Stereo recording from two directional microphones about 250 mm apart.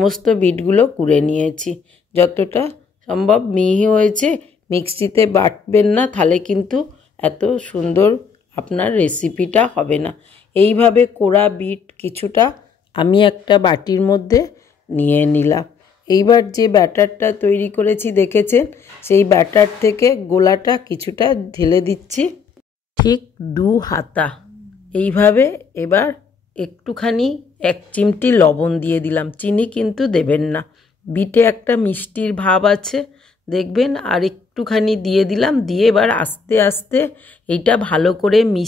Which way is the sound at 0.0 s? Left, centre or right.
Centre.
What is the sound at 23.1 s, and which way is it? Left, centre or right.
Speech, centre.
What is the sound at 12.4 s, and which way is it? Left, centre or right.
Speech, centre.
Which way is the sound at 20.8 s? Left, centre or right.
Right.